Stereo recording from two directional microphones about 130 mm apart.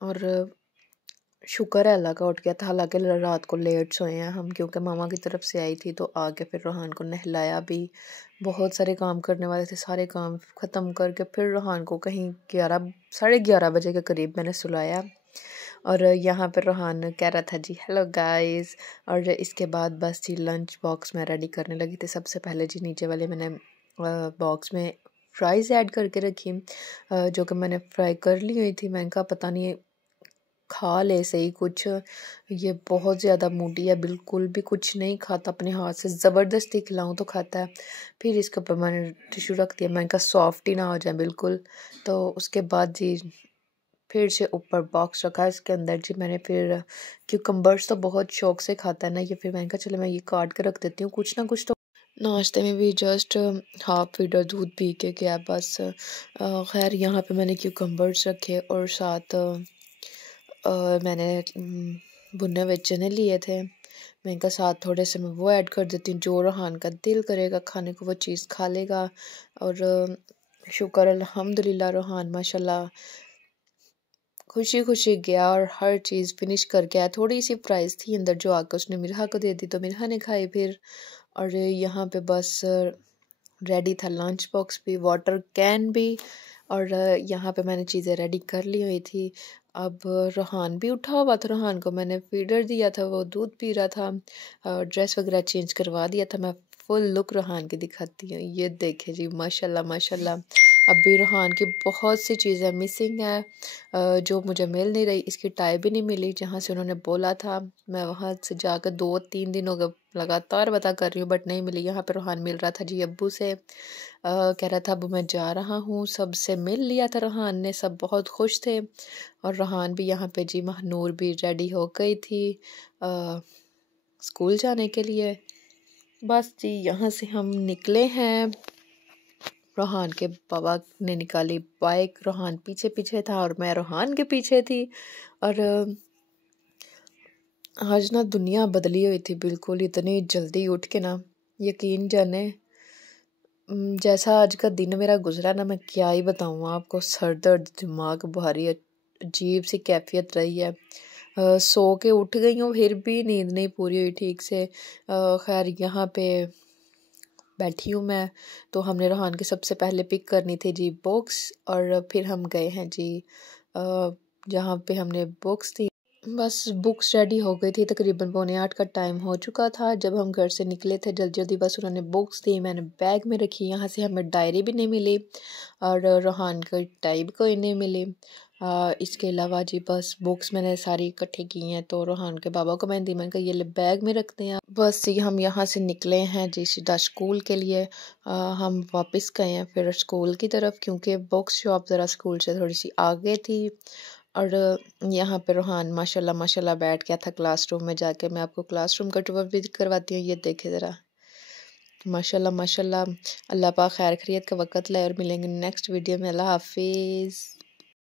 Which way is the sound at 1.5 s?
20° left (ahead or behind).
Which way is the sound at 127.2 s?
40° left (ahead or behind).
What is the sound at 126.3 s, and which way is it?
Speech, 70° left (ahead or behind).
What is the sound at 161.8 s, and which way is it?
A woman's voice, 25° left (ahead or behind).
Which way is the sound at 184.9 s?
15° left (ahead or behind).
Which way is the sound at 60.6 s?
40° left (ahead or behind).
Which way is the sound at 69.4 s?
35° left (ahead or behind).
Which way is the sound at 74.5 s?
35° left (ahead or behind).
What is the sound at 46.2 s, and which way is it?
Speech, 25° left (ahead or behind).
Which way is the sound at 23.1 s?
30° left (ahead or behind).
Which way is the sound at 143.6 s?
15° left (ahead or behind).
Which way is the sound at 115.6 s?
25° left (ahead or behind).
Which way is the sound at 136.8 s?
30° left (ahead or behind).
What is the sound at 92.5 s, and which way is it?
Speech, 25° left (ahead or behind).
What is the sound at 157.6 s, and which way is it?
Speech, 30° left (ahead or behind).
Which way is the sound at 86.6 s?
15° left (ahead or behind).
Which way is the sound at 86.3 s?
30° left (ahead or behind).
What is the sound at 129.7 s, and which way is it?
Speech, 15° left (ahead or behind).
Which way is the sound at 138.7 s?
25° left (ahead or behind).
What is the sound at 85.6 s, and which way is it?
Speech, 45° left (ahead or behind).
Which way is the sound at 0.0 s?
25° left (ahead or behind).